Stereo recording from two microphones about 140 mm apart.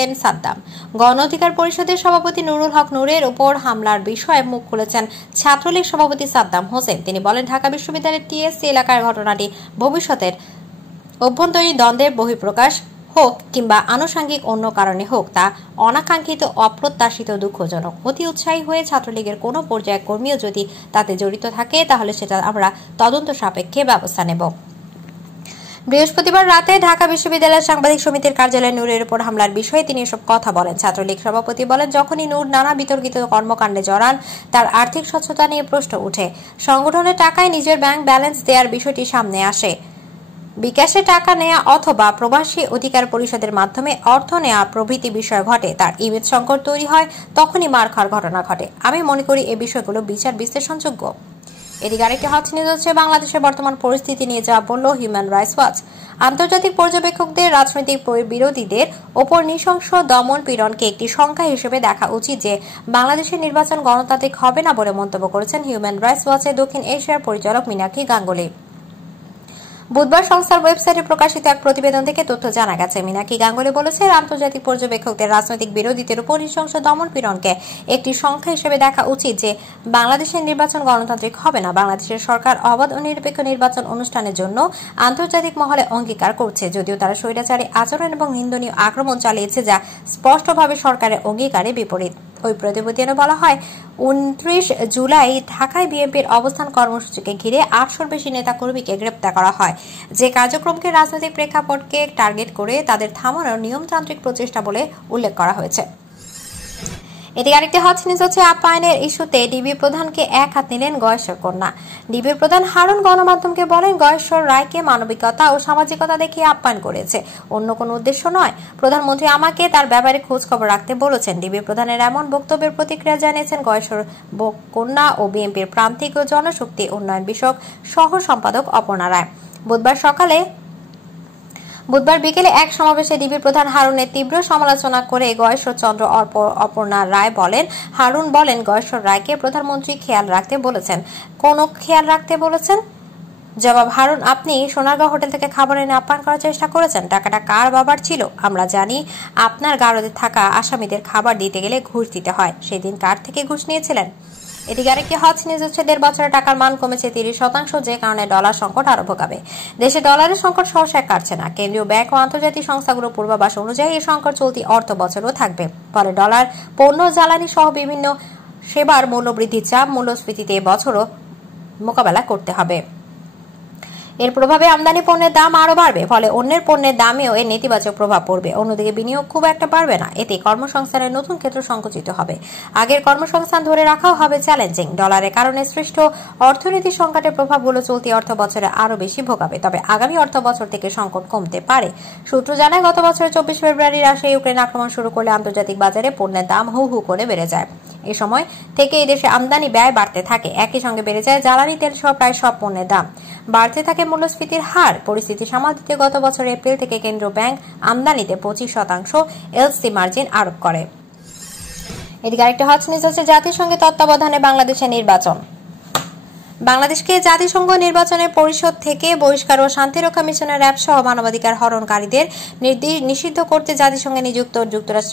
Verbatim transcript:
সাদ্দাম। গণ অধিকার পরিষদের সভাপতি নুরুল হক নূরের উপর হামলার বিষয়ে মুখ খুলেছেন ছাত্রলীগ সভাপতি সাদ্দাম হোসেন। তিনি বলেন, ঢাকা বিশ্ববিদ্যালয়ের টিএসসি এলাকার ঘটনাটি ভবিষ্যতের অভ্যন্তরীণ দ্বন্দ্বের বহিঃপ্রকাশ হোক কিংবা আনুষঙ্গিক অন্য কারণে হোক, তা অনাকাঙ্ক্ষিত, অপ্রত্যাশিত, দুঃখজনক। অতি উৎসাহী হয়ে ছাত্রলীগের কোনো পর্যায়ের কর্মীও যদি তাতে জড়িত থাকে তাহলে সেটা আমরা তদন্ত সাপেক্ষে ব্যবস্থা নেব। বৃহস্পতিবার রাতে ঢাকা বিশ্ববিদ্যালয়ের সাংবাদিক সমিতির কার্যালয়ে নূরের উপর হামলার বিষয়ে তিনি এসব কথা বলেন। ছাত্রলীগ সভাপতি বলেন, যখনই নূর নানা বিতর্কিত কর্মকাণ্ডে জড়ান তার আর্থিক স্বচ্ছতা নিয়ে প্রশ্ন উঠে। সংগঠনের টাকায় নিজের ব্যাংক ব্যালেন্স দেওয়ার বিষয়টি সামনে আসে। বিকাশে টাকা নেয়া অথবা প্রবাসী অধিকার পরিষদের মাধ্যমে অর্থ নেয়া প্রভৃতি বিষয় ঘটে। তার ইমেজ সংকট তৈরি হয়, তখনই মার খাওয়ার ঘটনা ঘটে। আমি মনে করি এই বিষয়গুলো বিচার বিশ্লেষণযোগ্য। এদিকে আরেকটি হট নিউজ হচ্ছে বাংলাদেশের বর্তমান পরিস্থিতি নিয়ে যা বলল হিউম্যান রাইটস ওয়াচ। আন্তর্জাতিক পর্যবেক্ষকদের রাজনৈতিক বিরোধীদের ওপর নৃশংস দমন পীড়নকে একটি সংখ্যা হিসেবে দেখা উচিত যে বাংলাদেশের নির্বাচন গণতান্ত্রিক হবে না বলে মন্তব্য করেছেন হিউম্যান রাইটস ওয়াচের দক্ষিণ এশিয়ার পরিচালক মীনাক্ষী গাঙ্গুলি। বুধবার সংস্থার ওয়েবসাইটে প্রকাশিত এক প্রতিবেদন থেকে তথ্য জানা গেছে। মীনাক্ষী গাঙ্গুলি বলেছে, আন্তর্জাতিক পর্যবেক্ষকদের রাজনৈতিক বিরোধীদের উপর নৃশংস দমন পীড়নকে একটি সংখ্যা হিসেবে দেখা উচিত যে বাংলাদেশের নির্বাচন গণতান্ত্রিক হবে না। বাংলাদেশের সরকার অবাধ ও নিরপেক্ষ নির্বাচন অনুষ্ঠানের জন্য আন্তর্জাতিক মহলে অঙ্গীকার করছে, যদিও তারা স্বৈরাচারী আচরণ এবং নিন্দনীয় আক্রমণ চালিয়েছে যা স্পষ্টভাবে সরকারের অঙ্গীকারের বিপরীত। ওই প্রতিবেদনে বলা হয়, উনত্রিশ জুলাই ঢাকায় বিএনপির অবস্থান কর্মসূচিকে ঘিরে আটশোর বেশি নেতাকর্মীকে গ্রেপ্তার করা হয়, যে কার্যক্রমকে রাজনৈতিক প্রেক্ষাপটকে টার্গেট করে তাদের থামানোর নিয়মতান্ত্রিক প্রচেষ্টা বলে উল্লেখ করা হয়েছে। এদিকে আরেকটি হট নিউজ হচ্ছে আপ্যায়নের ইস্যুতে ডিবি প্রধানকে এক হাত নিলেন গয়েশ্বর কন্যা। ডিবি প্রধান হারুন গণমাধ্যমকে বলেন, গয়েশ্বর রায়কে মানবিকতা ও সামাজিকতা দেখিয়ে আপ্যায়ন করেছে, অন্য কোনো উদ্দেশ্য নয়। প্রধানমন্ত্রী আমাকে তার ব্যাপারে খোঁজ খবর রাখতে বলেছেন। ডিবি প্রধানের এমন বক্তব্যের প্রতিক্রিয়া জানিয়েছেন গয়েশ্বর কন্যা ও বিএনপির প্রান্তিক ও জনশক্তি উন্নয়ন বিষয়ক সহ সম্পাদক অপর্ণা রায়। বুধবার সকালে বুধবার বিকেলে এক সমাবেশে ডিবি প্রধান হারুনের তীব্র সমালোচনা করে গয়েশ্বর চন্দ্র অপর্ণা রায় বলেন, হারুন বলেন, গয়েশ্বর রায়কে প্রধানমন্ত্রী খেয়াল রাখতে বলেছেন। কোন খেয়াল রাখতে বলেছেন? জবাব, হারুন, আপনি সোনারগাঁও হোটেল থেকে খাবার এনে আপ্যায়ন করার চেষ্টা করেছেন। টাকাটা কার বাবার ছিল? আমরা জানি আপনার গারদে থাকা আসামিদের খাবার দিতে গেলে ঘুষ দিতে হয়। সেদিন কার থেকে ঘুষ নিয়েছিলেন? এদিকে আরেকটি হট নিউজ হচ্ছে, দেড় বছরে টাকার মান কমেছে তিরিশ শতাংশ, যে কারণে ডলার সংকট আরো ভোগাবে। দেশে ডলারের সংকট সহসায় কাটছে না। কেন্দ্রীয় ব্যাংক ও আন্তর্জাতিক সংস্থাগুলোর পূর্বাভাস অনুযায়ী এই সংকট চলতি অর্থ বছরও থাকবে। ফলে ডলার, পণ্য, জ্বালানি সহ বিভিন্ন সেবার মূল্যবৃদ্ধির চাপ, মূল্যস্ফীতিতে এবছরও মোকাবেলা করতে হবে। এর প্রভাবে আমদানি পণ্যের দাম আরো বাড়বে, ফলে অন্যের পণ্যের দামেও এর নেতিবাচক প্রভাব পড়বে। অন্যদিকে বিনিয়োগ খুব একটা বাড়বে না, এতে কর্মসংস্থানের নতুন ক্ষেত্র সংকুচিত হবে। আগের কর্মসংস্থান ধরে রাখাও হবে চ্যালেঞ্জিং। ডলারের কারণে সৃষ্ট অর্থনীতির সংকটের প্রভাবগুলো চলতি অর্থ বছরে আরো বেশি ভোগাবে, তবে আগামী অর্থ বছর থেকে সংকট কমতে পারে। সূত্র জানায়, গত বছরের চব্বিশ ফেব্রুয়ারি রাশিয়া ইউক্রেন আক্রমণ শুরু করলে আন্তর্জাতিক বাজারে পণ্যের দাম হু হু করে বেড়ে যায়। এ সময় থেকে এই দেশে আমদানি ব্যয় বাড়তে থাকে, একই সঙ্গে বেড়ে যায় জ্বালানি তেল সহ প্রায় সব পণ্যের দাম। বাড়তে থাকে মূল্যস্ফীতির হার। পরিস্থিতি সামাল দিতে গত বছর এপ্রিল থেকে কেন্দ্রীয় ব্যাংক আমদানিতে পঁচিশ শতাংশ এলসি মার্জিন আরোপ করে। এদিকে আরেকটা হট নিউজ হচ্ছে, জাতিসংঘের তত্ত্বাবধানে বাংলাদেশের নির্বাচন। বাংলাদেশকে জাতিসংঘ নির্বাচনের পরিষদ থেকে বহিষ্কার ও শান্তিরক্ষা মিশনের অ্যাপ সহ মানবাধিকার হরণকারীদের নিষিদ্ধ করতে জাতিসংঘে নিযুক্ত যুক্তরাষ্ট্র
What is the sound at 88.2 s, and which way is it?
A woman's voice, 15° right (ahead or behind).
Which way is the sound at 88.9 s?
30° right (ahead or behind).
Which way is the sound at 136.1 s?
10° right (ahead or behind).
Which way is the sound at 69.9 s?
10° right (ahead or behind).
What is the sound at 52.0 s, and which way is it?
A woman's voice, 25° right (ahead or behind).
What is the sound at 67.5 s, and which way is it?
A woman's voice, 20° right (ahead or behind).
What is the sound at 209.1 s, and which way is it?
A woman's voice, 20° right (ahead or behind).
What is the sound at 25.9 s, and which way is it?
A woman's voice, 30° right (ahead or behind).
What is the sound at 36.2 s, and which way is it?
A woman's voice, 10° right (ahead or behind).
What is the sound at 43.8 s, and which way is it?
A woman's voice, 10° right (ahead or behind).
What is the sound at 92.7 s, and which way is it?
A woman's voice, 25° right (ahead or behind).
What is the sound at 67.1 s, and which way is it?
A woman's voice, 25° right (ahead or behind).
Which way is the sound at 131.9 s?
15° right (ahead or behind).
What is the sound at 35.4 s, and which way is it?
A woman's voice, 25° right (ahead or behind).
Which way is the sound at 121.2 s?
10° right (ahead or behind).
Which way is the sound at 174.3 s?
20° right (ahead or behind).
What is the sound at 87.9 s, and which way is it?
A woman's voice, 25° right (ahead or behind).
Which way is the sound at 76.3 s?
35° right (ahead or behind).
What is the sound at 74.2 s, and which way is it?
A woman's voice, 35° right (ahead or behind).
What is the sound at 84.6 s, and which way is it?
A woman's voice, 15° right (ahead or behind).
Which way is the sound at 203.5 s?
15° right (ahead or behind).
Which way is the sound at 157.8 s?
25° right (ahead or behind).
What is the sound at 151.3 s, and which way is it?
A woman's voice, 40° left (ahead or behind).